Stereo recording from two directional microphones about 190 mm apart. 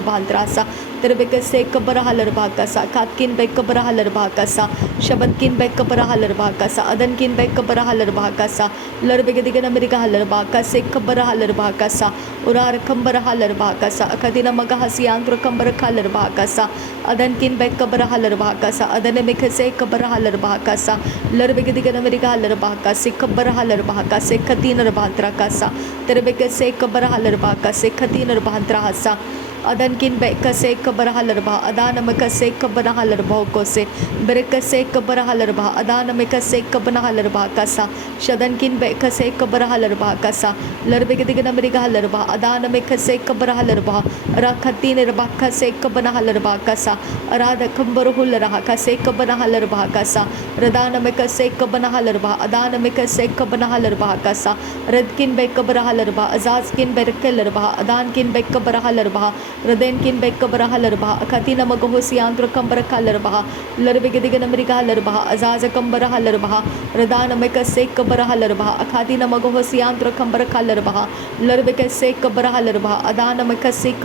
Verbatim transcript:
Baldrasa, Terebekase Kabarahalar Bakasa, Katkin by Kabarahalar Bakasa, Shabatkin by Kabarahalar Bakasa, Adankin by Kabarahalar Bakasa, Larbegadigan America Halar Bakase, Kabarahalar Bakasa, Urar Kambarahalar Bakasa, Akadina Magahasi Andro Kambarakalar Bakasa, Adankin by Kabarahalar Bakasa, Adanemekase Kabarahalar Bakasa, Larbegadigan America Halar Bakase, Kabarahalar Bakase, Katina Bandra Kasa, Terebekase Kabarahalar Bakase, Katina Bandra Hasa. Adankin Bekase Kabarahalarba, Adanamekase Kabanahalarba Kose, Berekase Kabarahalarba, Adanamekase Kabanahalarba Kasa, Shadankin Bekase Kabarahalarba Kasa, Larbegadiganamrigahalarba, Adanamekase Kabarahalarba, Rakatin Rabakase Kabanahalarba Kasa, Arada Kambaruhularaha Kase Kabanahalarba Kasa, Radanamekase Kabanahalarba, Adanamekase Kabanahalarba Kasa, Redkin Bekabarahalarba, Azazkin Berkelarba, Adankin Bekabarahalarba, Radenkin Bekabarahalarba, Katina Magohosiandra Kambarakalarba, Larbegadiganamrigahalarba, Azaza Kambarahalarba, Radana Mekase Kabarahalarba, Akatina Magohosiandra Kambarakalarba, Larbekase Kabarahalarba, Adana Mekase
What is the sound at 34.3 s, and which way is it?
A woman's voice, 40° right (ahead or behind).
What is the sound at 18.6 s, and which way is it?
A woman's voice, 40° right (ahead or behind).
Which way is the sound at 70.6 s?
35° right (ahead or behind).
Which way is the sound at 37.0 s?
40° right (ahead or behind).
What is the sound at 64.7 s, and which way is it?
Speech, 35° right (ahead or behind).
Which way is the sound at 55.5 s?
35° right (ahead or behind).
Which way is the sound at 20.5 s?
40° right (ahead or behind).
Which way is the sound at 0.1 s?
40° right (ahead or behind).